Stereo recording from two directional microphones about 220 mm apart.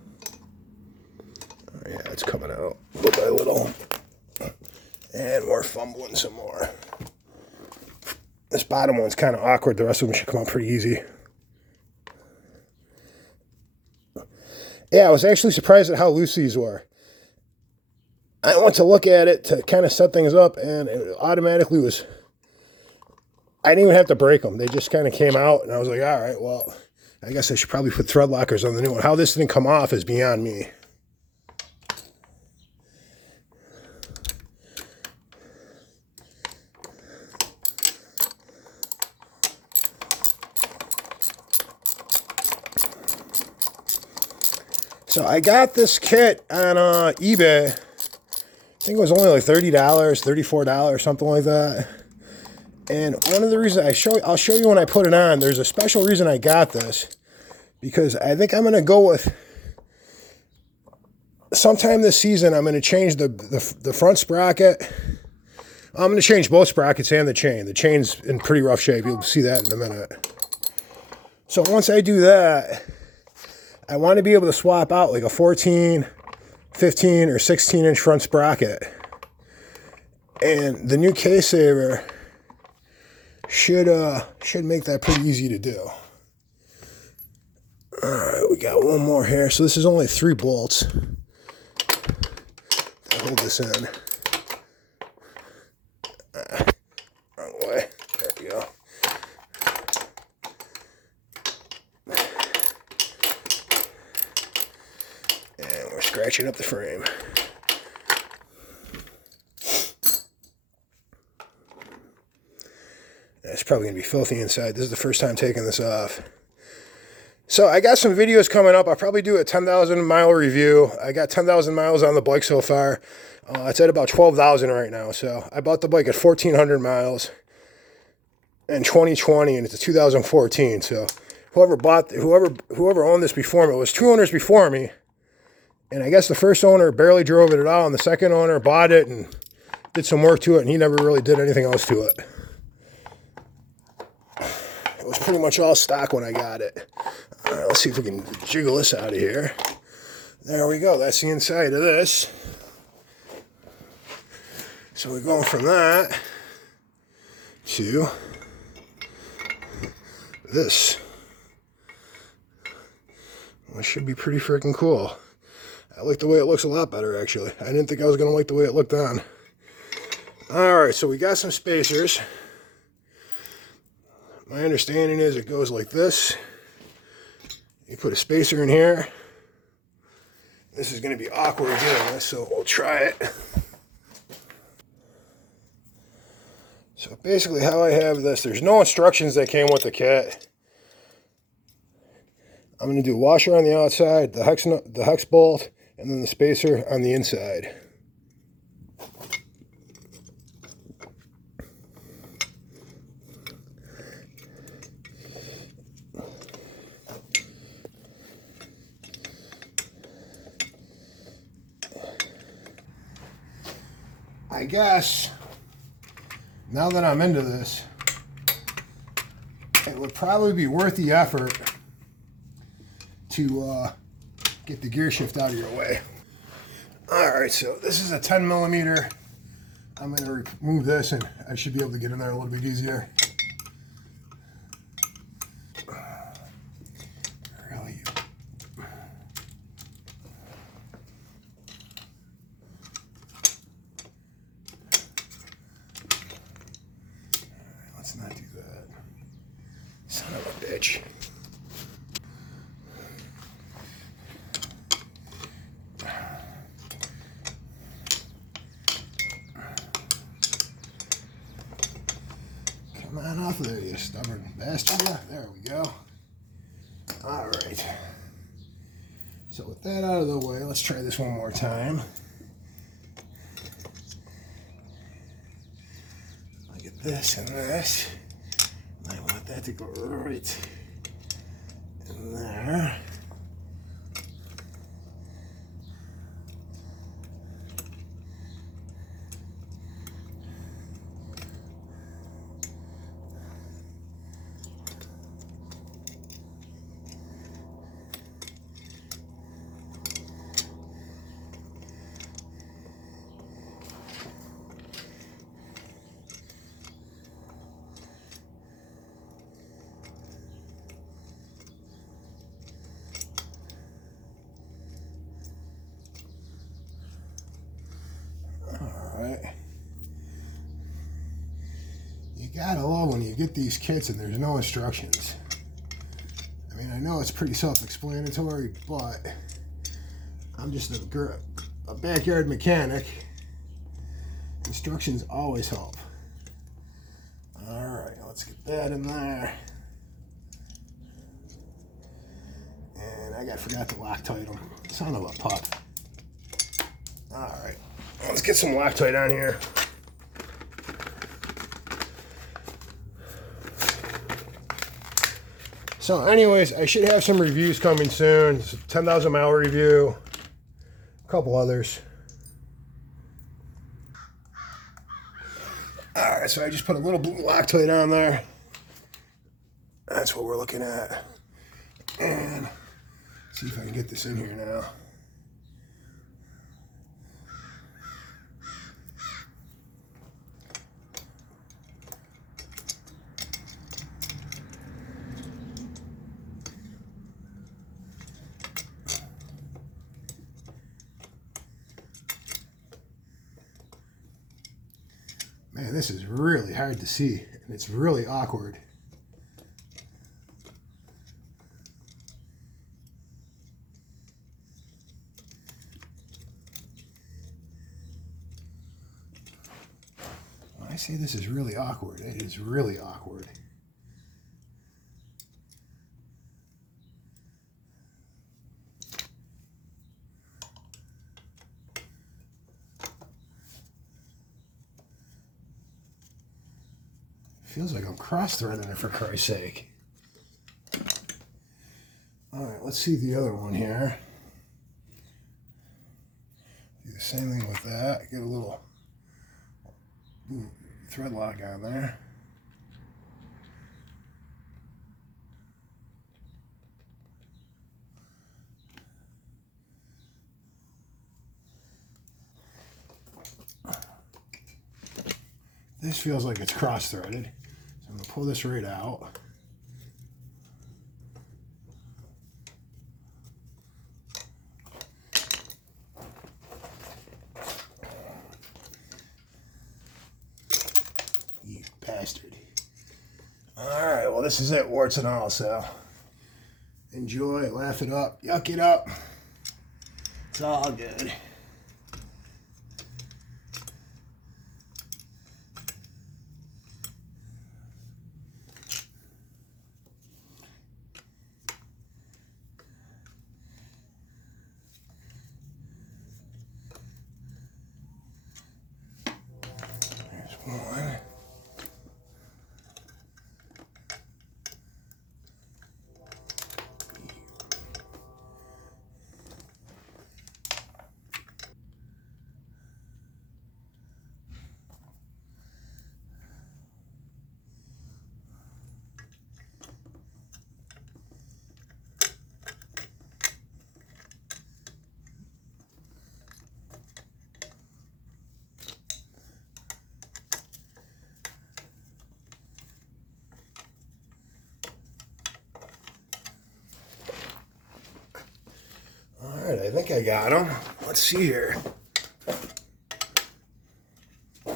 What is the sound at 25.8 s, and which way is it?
Speech, centre (ahead or behind).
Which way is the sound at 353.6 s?
10° left (ahead or behind).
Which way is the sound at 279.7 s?
15° right (ahead or behind).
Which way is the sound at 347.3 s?
35° right (ahead or behind).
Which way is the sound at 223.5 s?
20° right (ahead or behind).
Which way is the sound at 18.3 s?
20° right (ahead or behind).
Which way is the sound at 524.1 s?
5° right (ahead or behind).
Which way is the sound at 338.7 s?
20° right (ahead or behind).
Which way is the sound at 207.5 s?
20° right (ahead or behind).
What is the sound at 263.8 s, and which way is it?
Speech, 30° right (ahead or behind).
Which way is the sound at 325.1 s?
15° right (ahead or behind).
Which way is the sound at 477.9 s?
25° right (ahead or behind).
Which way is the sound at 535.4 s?
5° right (ahead or behind).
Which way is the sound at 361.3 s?
10° right (ahead or behind).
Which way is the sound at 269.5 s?
25° right (ahead or behind).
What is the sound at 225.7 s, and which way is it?
Speech, 40° right (ahead or behind).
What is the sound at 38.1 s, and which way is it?
Coin, 5° right (ahead or behind).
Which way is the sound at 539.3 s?
25° right (ahead or behind).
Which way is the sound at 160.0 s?
15° left (ahead or behind).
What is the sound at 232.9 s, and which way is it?
Cutlery, 15° right (ahead or behind).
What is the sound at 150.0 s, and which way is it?
Speech, 20° left (ahead or behind).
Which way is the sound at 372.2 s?
35° right (ahead or behind).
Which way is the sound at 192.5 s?
5° left (ahead or behind).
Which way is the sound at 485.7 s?
15° right (ahead or behind).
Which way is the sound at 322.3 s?
20° right (ahead or behind).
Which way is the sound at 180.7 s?
10° left (ahead or behind).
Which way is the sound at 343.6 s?
15° right (ahead or behind).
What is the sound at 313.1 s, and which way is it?
Scissors, 10° right (ahead or behind).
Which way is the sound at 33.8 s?
Centre (ahead or behind).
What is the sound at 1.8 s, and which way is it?
Speech, 15° right (ahead or behind).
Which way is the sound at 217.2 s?
40° right (ahead or behind).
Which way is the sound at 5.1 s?
5° right (ahead or behind).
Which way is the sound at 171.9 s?
35° left (ahead or behind).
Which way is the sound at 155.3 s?
45° left (ahead or behind).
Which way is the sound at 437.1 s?
35° right (ahead or behind).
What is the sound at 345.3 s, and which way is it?
Speech, 15° right (ahead or behind).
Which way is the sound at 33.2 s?
20° left (ahead or behind).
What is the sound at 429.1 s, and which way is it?
Speech, 30° right (ahead or behind).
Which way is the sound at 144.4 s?
30° left (ahead or behind).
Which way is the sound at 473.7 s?
25° right (ahead or behind).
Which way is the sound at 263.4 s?
15° right (ahead or behind).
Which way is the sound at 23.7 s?
25° right (ahead or behind).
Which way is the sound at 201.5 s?
5° right (ahead or behind).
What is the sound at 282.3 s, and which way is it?
Speech, 30° right (ahead or behind).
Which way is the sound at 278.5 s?
10° right (ahead or behind).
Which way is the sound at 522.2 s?
5° right (ahead or behind).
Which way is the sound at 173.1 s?
35° left (ahead or behind).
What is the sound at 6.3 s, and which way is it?
Speech, 15° left (ahead or behind).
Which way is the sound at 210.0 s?
20° right (ahead or behind).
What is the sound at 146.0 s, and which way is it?
Speech, centre (ahead or behind).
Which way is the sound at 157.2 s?
25° left (ahead or behind).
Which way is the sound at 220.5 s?
15° right (ahead or behind).